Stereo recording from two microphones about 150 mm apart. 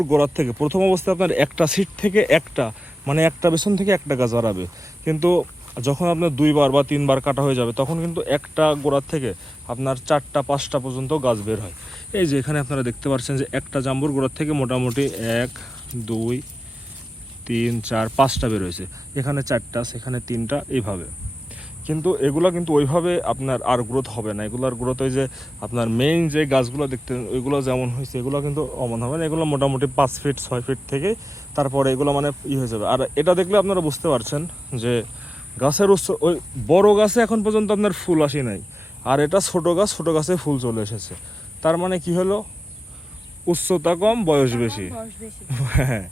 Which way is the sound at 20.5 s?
5° right (ahead or behind).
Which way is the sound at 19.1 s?
20° right (ahead or behind).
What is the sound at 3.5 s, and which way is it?
Speech, 30° right (ahead or behind).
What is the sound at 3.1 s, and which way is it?
Speech, 15° right (ahead or behind).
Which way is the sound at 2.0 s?
10° left (ahead or behind).